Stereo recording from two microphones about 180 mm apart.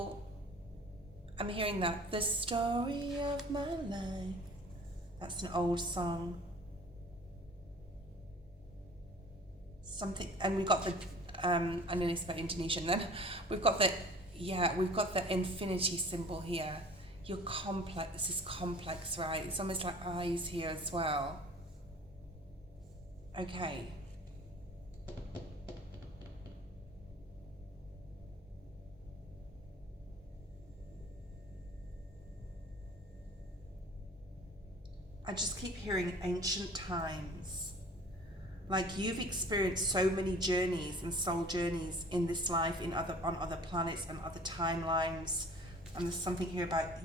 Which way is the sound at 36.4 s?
20° right (ahead or behind).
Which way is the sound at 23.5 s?
25° right (ahead or behind).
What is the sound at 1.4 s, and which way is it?
A woman's voice, 30° right (ahead or behind).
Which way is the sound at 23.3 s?
25° right (ahead or behind).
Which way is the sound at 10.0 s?
25° right (ahead or behind).